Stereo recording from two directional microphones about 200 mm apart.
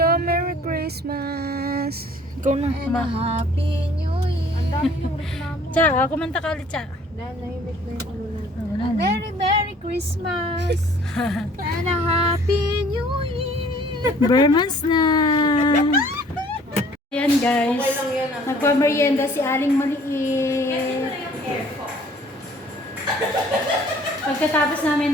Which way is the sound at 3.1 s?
30° right (ahead or behind).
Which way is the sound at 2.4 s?
35° right (ahead or behind).